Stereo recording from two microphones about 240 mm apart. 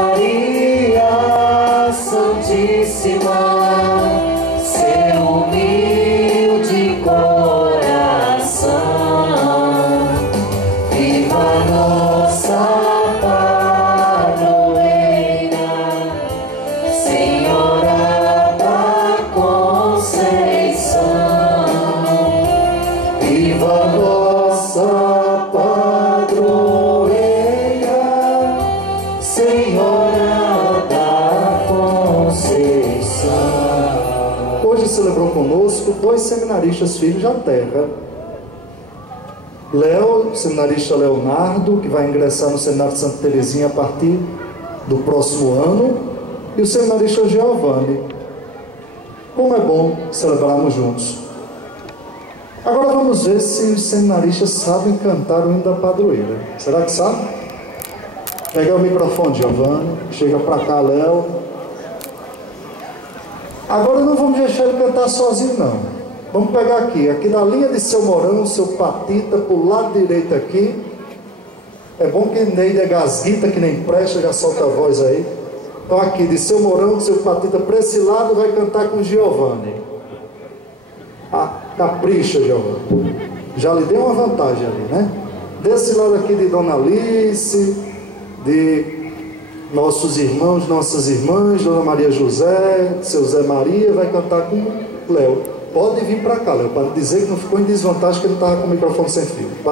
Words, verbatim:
Maria Santíssima, seu humilde coração, viva nossa padroeira, Senhora da Conceição, viva nossa padroeira, Senhora da Conceição. Hoje celebrou conosco dois seminaristas filhos da terra. Léo, seminarista Leonardo, que vai ingressar no Seminário de Santa Teresinha a partir do próximo ano, e o seminarista Giovanni. Como é bom celebrarmos juntos. Agora vamos ver se os seminaristas sabem cantar o hino da padroeira. Será que sabem? Pega o microfone, Giovanni. Chega para cá, Léo. Agora não vamos deixar ele cantar sozinho, não. Vamos pegar aqui, aqui na linha de seu Morão, seu Patita, pro lado direito aqui. É bom que Neide é gasguita, que nem presta, já solta a voz aí. Então aqui, de seu Morão, seu Patita, para esse lado, vai cantar com Giovanni. Ah, capricha, Giovanni. Já lhe deu uma vantagem ali, né? Desse lado aqui de Dona Alice, de nossos irmãos, nossas irmãs, Dona Maria José, seu Zé Maria, vai cantar com Léo. Pode vir para cá, Léo, para dizer que não ficou em desvantagem, que ele estava com o microfone sem fio.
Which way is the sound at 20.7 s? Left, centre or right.
Centre.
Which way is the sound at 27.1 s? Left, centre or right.
Centre.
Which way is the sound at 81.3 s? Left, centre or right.
Centre.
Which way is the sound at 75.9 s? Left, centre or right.
Centre.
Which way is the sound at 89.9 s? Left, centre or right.
Centre.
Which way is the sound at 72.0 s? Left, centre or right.
Centre.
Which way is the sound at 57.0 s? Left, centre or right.
Left.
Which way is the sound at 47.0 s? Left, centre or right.
Centre.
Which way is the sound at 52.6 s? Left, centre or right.
Centre.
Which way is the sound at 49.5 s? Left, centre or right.
Left.